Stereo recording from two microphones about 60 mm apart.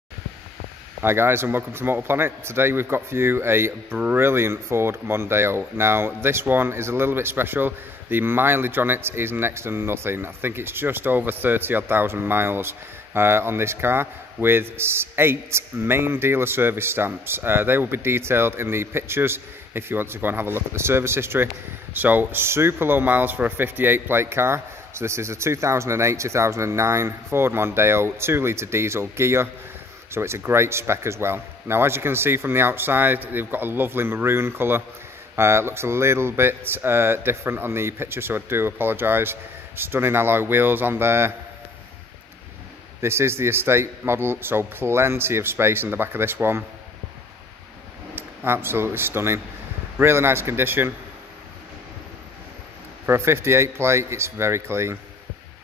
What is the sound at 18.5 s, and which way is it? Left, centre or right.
Speech, right.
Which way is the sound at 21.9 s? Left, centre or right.
Right.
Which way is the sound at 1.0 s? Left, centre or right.
Right.